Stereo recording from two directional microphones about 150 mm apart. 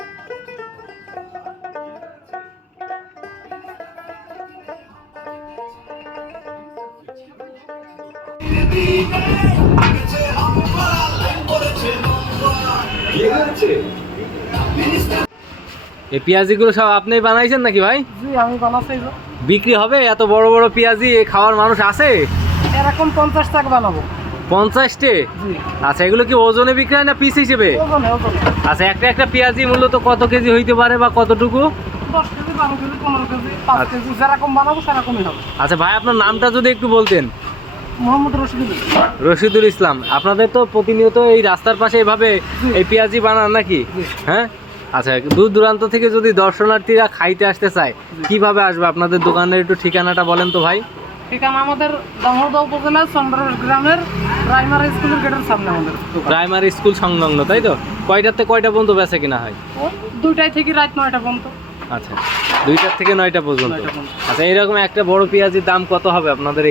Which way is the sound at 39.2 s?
25° right (ahead or behind).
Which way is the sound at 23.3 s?
25° right (ahead or behind).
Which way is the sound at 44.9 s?
25° right (ahead or behind).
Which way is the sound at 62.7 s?
30° right (ahead or behind).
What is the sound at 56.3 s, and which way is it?
Speech, 40° right (ahead or behind).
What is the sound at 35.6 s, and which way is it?
Speech, 25° right (ahead or behind).